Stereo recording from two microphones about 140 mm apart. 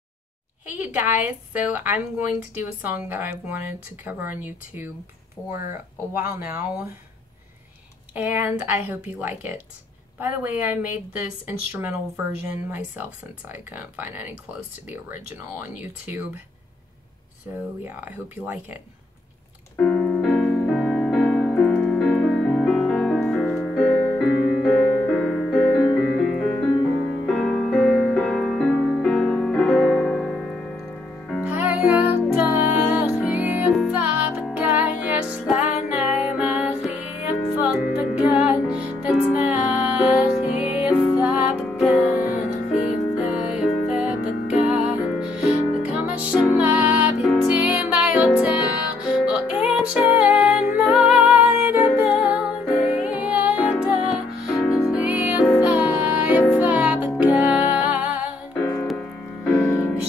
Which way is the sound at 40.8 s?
10° right (ahead or behind).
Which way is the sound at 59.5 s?
20° left (ahead or behind).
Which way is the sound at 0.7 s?
15° right (ahead or behind).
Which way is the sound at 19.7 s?
5° left (ahead or behind).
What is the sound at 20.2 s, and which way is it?
Music, centre (ahead or behind).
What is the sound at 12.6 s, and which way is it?
A woman's voice, 10° right (ahead or behind).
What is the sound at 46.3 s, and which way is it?
Music, 10° right (ahead or behind).